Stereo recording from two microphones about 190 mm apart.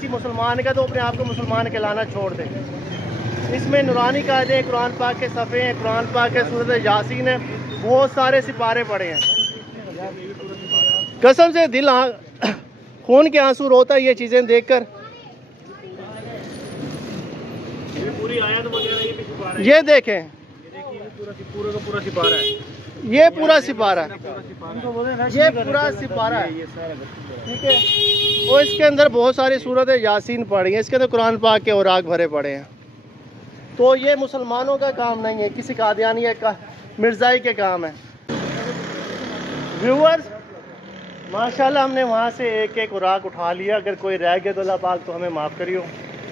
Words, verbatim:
मुसलमान का तो अपने आप को मुसलमान कहलाना छोड़ दे। इसमें नूरानी कायदे हैं, कुरान पाक के सफ़े हैं, कुरान पाक के सूरत यासीन है, बहुत सारे सिपारे पड़े हैं। कसम से दिल खून के आंसू रोता है ये चीज़ें देखकर। पूरी आयत वगैरह ये भी सिपारा है। ये देखें, ये पूरा का पूरा सिपारा है, ये पूरा सिपारा है, ये पूरा सिपारा है, ठीक है। और इसके अंदर बहुत सारी सूरत यासीन पड़ी हैं, इसके अंदर कुरान पाक के औराक भरे पड़े हैं। तो ये मुसलमानों का काम नहीं है, किसी कादियानी का मिर्ज़ाई के काम है। व्यूअर्स माशाल्लाह हमने वहाँ से एक एक औराक उठा लिया, अगर कोई रह गया तो अल्लाह पाक तो हमें माफ़ करियो।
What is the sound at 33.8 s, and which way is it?
A man's voice, 25° left (ahead or behind).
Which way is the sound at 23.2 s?
Centre (ahead or behind).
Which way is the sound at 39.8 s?
5° left (ahead or behind).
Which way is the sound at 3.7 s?
5° left (ahead or behind).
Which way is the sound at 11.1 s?
Centre (ahead or behind).